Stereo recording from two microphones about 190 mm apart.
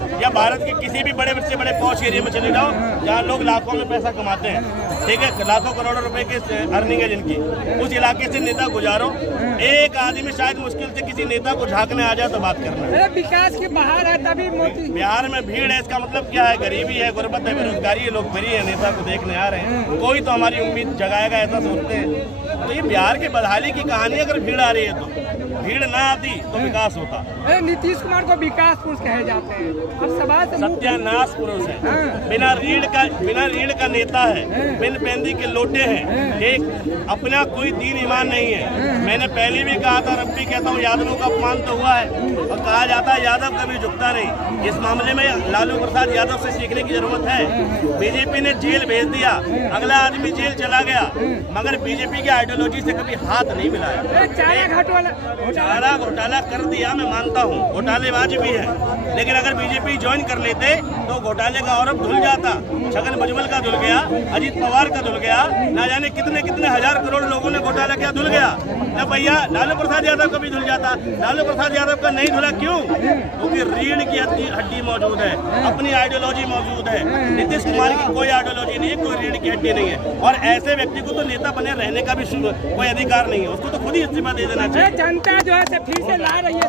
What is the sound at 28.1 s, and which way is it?
Speech, 60° right (ahead or behind).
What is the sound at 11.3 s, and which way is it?
Speech, centre (ahead or behind).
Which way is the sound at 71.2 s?
5° right (ahead or behind).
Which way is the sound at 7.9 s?
Centre (ahead or behind).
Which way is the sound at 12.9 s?
60° right (ahead or behind).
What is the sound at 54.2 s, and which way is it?
Speech, 60° right (ahead or behind).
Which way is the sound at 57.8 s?
Centre (ahead or behind).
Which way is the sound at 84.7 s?
65° right (ahead or behind).